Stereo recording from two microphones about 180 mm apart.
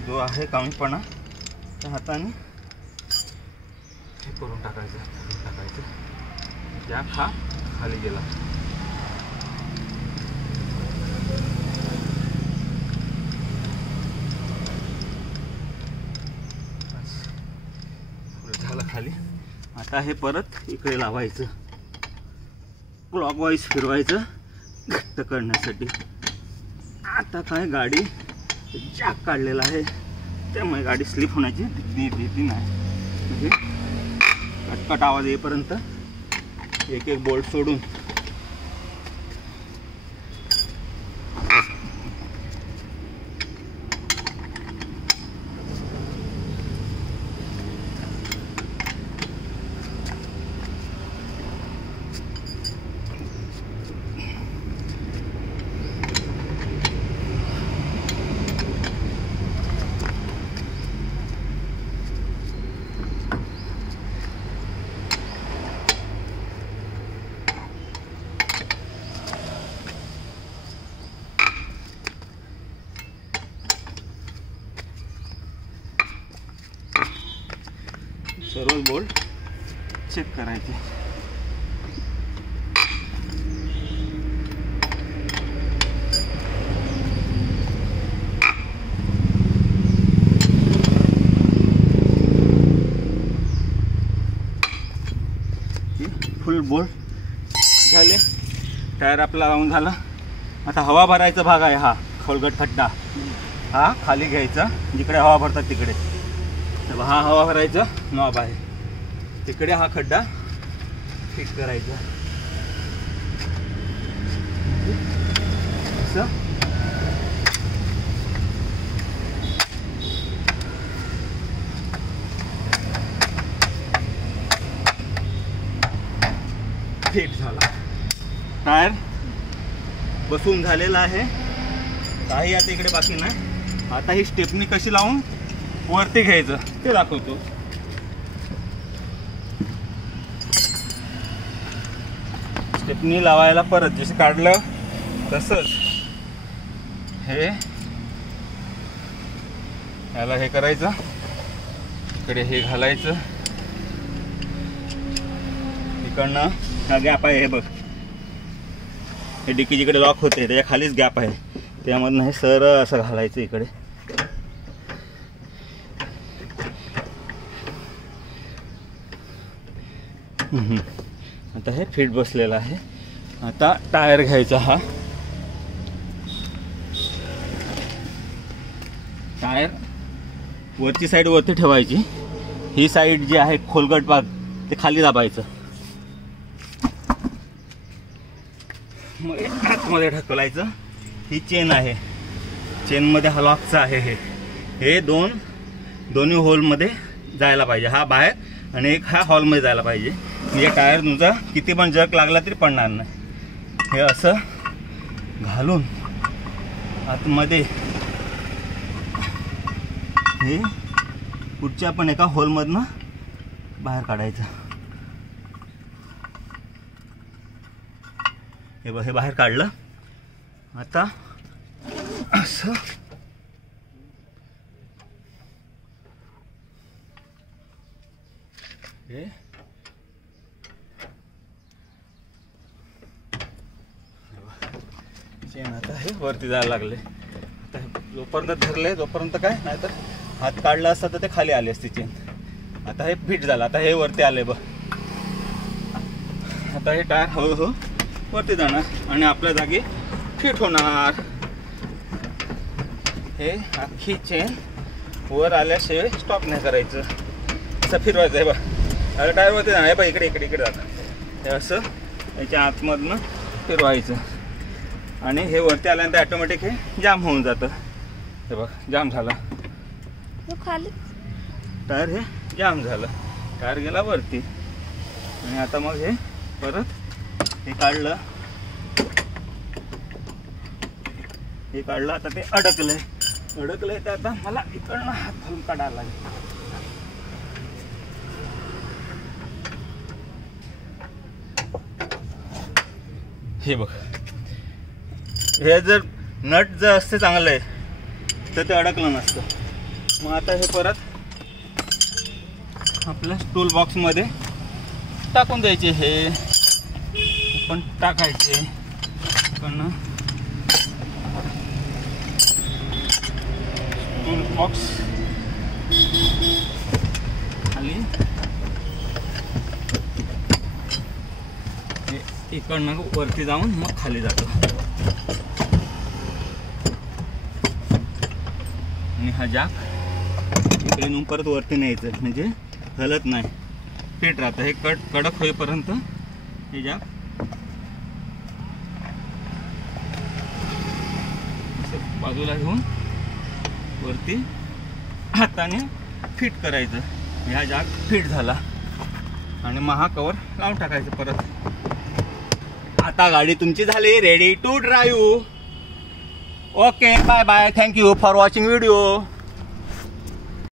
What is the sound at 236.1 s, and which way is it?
Speech, centre (ahead or behind).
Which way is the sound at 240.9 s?
15° right (ahead or behind).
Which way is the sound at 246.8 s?
35° right (ahead or behind).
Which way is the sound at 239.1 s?
15° right (ahead or behind).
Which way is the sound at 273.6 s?
5° right (ahead or behind).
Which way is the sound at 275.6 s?
15° right (ahead or behind).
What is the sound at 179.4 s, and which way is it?
Vehicle, 40° right (ahead or behind).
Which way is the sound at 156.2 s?
25° right (ahead or behind).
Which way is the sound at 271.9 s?
20° right (ahead or behind).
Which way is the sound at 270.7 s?
Centre (ahead or behind).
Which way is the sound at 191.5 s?
40° right (ahead or behind).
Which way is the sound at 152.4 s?
15° right (ahead or behind).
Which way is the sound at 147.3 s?
5° right (ahead or behind).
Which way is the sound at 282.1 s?
5° right (ahead or behind).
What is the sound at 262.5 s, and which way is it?
Speech, 50° right (ahead or behind).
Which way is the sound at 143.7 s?
25° right (ahead or behind).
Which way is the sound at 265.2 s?
20° right (ahead or behind).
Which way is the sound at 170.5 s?
30° right (ahead or behind).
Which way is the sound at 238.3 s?
5° right (ahead or behind).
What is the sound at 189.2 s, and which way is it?
Speech, 50° right (ahead or behind).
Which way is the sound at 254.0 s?
20° right (ahead or behind).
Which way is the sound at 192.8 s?
50° right (ahead or behind).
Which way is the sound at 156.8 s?
50° right (ahead or behind).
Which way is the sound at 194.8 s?
45° right (ahead or behind).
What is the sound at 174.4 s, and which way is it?
Speech, 35° right (ahead or behind).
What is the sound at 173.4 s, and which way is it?
Speech, 25° right (ahead or behind).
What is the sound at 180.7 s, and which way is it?
A man's voice, 55° right (ahead or behind).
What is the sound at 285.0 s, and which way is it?
Speech, 5° left (ahead or behind).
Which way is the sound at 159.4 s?
40° right (ahead or behind).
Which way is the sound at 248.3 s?
35° right (ahead or behind).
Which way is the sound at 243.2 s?
20° right (ahead or behind).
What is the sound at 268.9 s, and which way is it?
Speech, 10° right (ahead or behind).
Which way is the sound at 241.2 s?
25° right (ahead or behind).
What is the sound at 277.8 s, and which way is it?
Speech, 5° left (ahead or behind).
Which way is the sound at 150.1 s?
Centre (ahead or behind).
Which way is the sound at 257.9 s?
20° right (ahead or behind).